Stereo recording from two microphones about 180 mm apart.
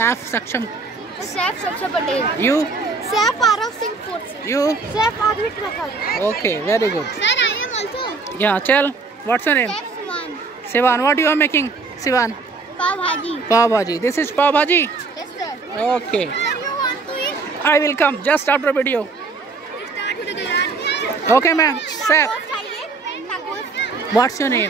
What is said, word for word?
Saif Saksham. Saif Saksham Patel. You? Saif Arav Singh Force. You? Saif Advit Rakhal. Okay, very good. Sir, I am also. Yeah, chal. What's your name? Saif Sivan. Sivan, what you are making? Sivan? Pav Bhaji. Pav Bhaji. This is Pav Bhaji? Yes, sir. Okay. Sir, you want to eat? I will come just after video. Start with the Okay, ma'am. Sir. What's your name?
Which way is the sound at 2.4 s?
15° left (ahead or behind).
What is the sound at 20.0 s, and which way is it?
Chatter, 80° left.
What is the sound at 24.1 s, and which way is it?
A man's voice, 20° left (ahead or behind).